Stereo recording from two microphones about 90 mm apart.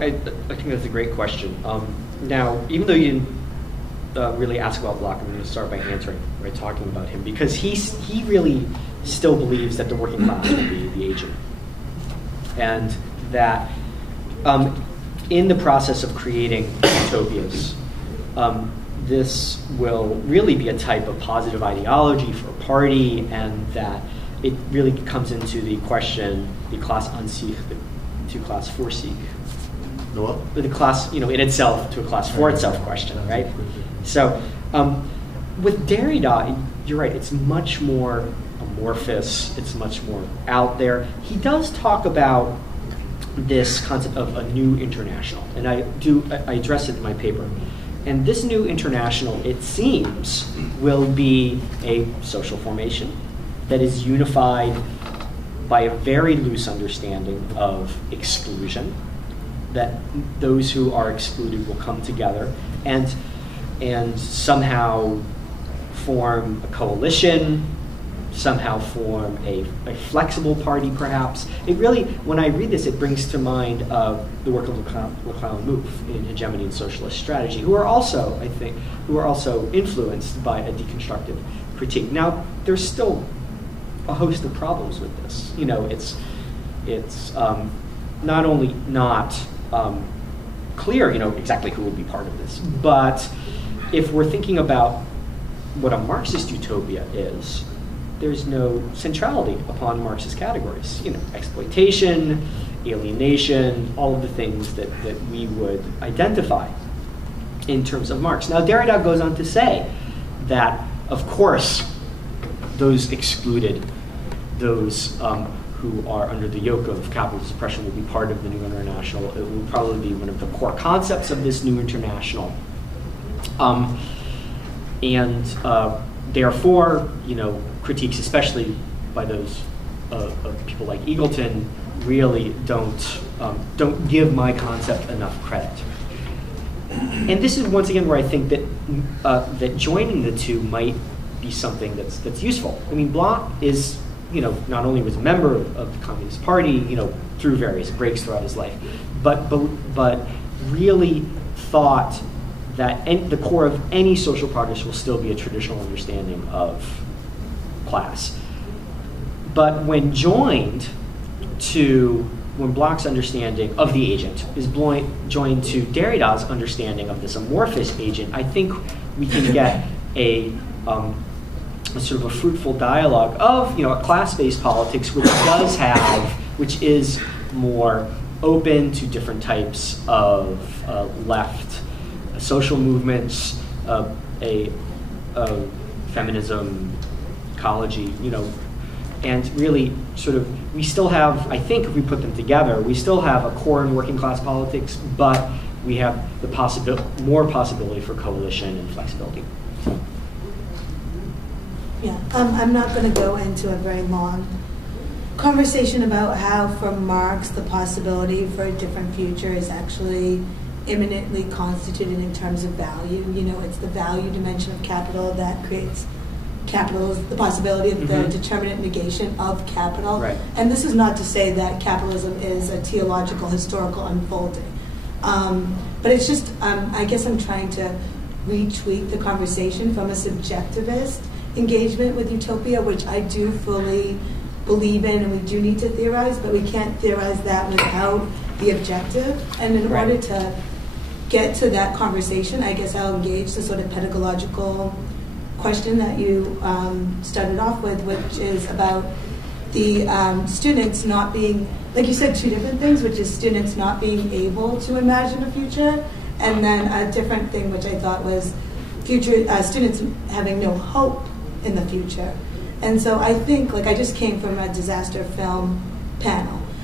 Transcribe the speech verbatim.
I, I think that's a great question. Um, now, even though you didn't uh, really ask about Block, I'm going to start by answering, right, talking about him, because he's, he really still believes that the working class will be the agent. And that um, in the process of creating utopias, um, this will really be a type of positive ideology for a party, and that it really comes into the question, the class an sich, to class for sich. The what? The class, you know, in itself to a class for itself question, right? So um, with Derrida, you're right, it's much more amorphous, it's much more out there. He does talk about this concept of a new international, and I do, I address it in my paper. And this new international, it seems, will be a social formation that is unified by a very loose understanding of exclusion, that those who are excluded will come together and, and somehow form a coalition, somehow form a, a flexible party, perhaps. It really, when I read this, it brings to mind uh, the work of Lacan and Mouffe in Hegemony and Socialist Strategy, who are also, I think, who are also influenced by a deconstructive critique. Now, there's still a host of problems with this. You know, it's it's um, not only not um, clear, you know, exactly who will be part of this, but if we're thinking about what a Marxist utopia is, there's no centrality upon Marxist categories. You know, exploitation, alienation, all of the things that, that we would identify in terms of Marx. Now, Derrida goes on to say that, of course, those excluded, those um, who are under the yoke of capitalist oppression will be part of the new international. It will probably be one of the core concepts of this new international. Um, and uh, therefore, you know, critiques, especially by those uh, of people like Eagleton, really don't, um, don't give my concept enough credit. And this is once again where I think that, uh, that joining the two might be something that's, that's useful. I mean, Bloch is, you know, not only was a member of, of the Communist Party, you know, through various breaks throughout his life, but, but, but really thought that any, the core of any social progress will still be a traditional understanding of class. But when joined to, when Bloch's understanding of the agent is joined to Derrida's understanding of this amorphous agent, I think we can get a, um, a sort of a fruitful dialogue of, you know, a class-based politics, which does have, which is more open to different types of uh, left uh, social movements, uh, a, a feminism, ecology, you know, and really sort of, we still have, I think if we put them together, we still have a core in working class politics, but we have the possibility, more possibility for coalition and flexibility. Yeah, um, I'm not going to go into a very long conversation about how, for Marx, the possibility for a different future is actually imminently constituted in terms of value. You know, it's the value dimension of capital that creates capital, the possibility of mm-hmm. the determinate negation of capital. Right. And this is not to say that capitalism is a teleological, historical unfolding. Um, but it's just, um, I guess I'm trying to retweak the conversation from a subjectivist engagement with utopia, which I do fully believe in, and we do need to theorize, but we can't theorize that without the objective. And in right. order to get to that conversation, I guess I'll engage the sort of pedagogical question that you um, started off with, which is about the um, students not being, like you said, two different things, which is students not being able to imagine a future, and then a different thing, which I thought was future uh, students having no hope in the future. And so I think, like, I just came from a disaster film panel,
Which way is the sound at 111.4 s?
5° left (ahead or behind).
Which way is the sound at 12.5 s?
5° left (ahead or behind).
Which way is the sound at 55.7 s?
5° left (ahead or behind).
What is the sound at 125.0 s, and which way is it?
A man's voice, 5° left (ahead or behind).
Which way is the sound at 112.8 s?
5° left (ahead or behind).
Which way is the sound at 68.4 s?
5° left (ahead or behind).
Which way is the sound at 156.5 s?
5° left (ahead or behind).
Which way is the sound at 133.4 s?
5° left (ahead or behind).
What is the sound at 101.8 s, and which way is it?
Speech, 5° left (ahead or behind).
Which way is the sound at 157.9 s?
5° left (ahead or behind).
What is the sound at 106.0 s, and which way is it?
Speech, 5° left (ahead or behind).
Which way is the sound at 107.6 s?
5° left (ahead or behind).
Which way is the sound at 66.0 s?
5° left (ahead or behind).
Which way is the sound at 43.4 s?
5° left (ahead or behind).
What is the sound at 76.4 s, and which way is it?
Speech, 5° left (ahead or behind).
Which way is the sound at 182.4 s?
5° left (ahead or behind).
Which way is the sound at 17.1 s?
5° left (ahead or behind).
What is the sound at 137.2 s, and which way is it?
A man's voice, 5° left (ahead or behind).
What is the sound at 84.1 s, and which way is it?
Speech, 5° left (ahead or behind).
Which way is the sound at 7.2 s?
5° left (ahead or behind).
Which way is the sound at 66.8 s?
5° left (ahead or behind).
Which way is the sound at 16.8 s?
10° right (ahead or behind).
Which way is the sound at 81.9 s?
5° left (ahead or behind).